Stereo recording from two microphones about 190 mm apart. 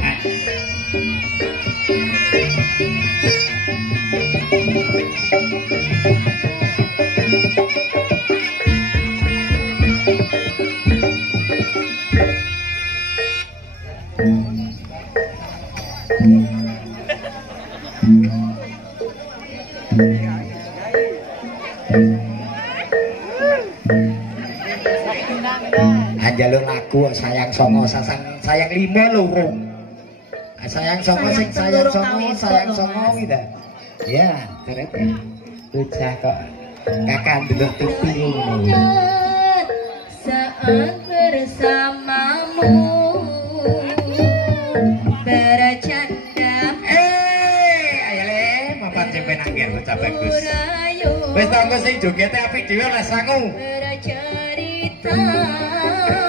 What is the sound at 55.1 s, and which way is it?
Music, 50° left (ahead or behind).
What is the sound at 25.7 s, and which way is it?
A woman's voice, 50° left (ahead or behind).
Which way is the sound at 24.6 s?
55° left (ahead or behind).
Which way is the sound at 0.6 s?
55° left (ahead or behind).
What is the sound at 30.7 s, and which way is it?
A woman's voice, 55° left (ahead or behind).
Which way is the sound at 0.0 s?
50° left (ahead or behind).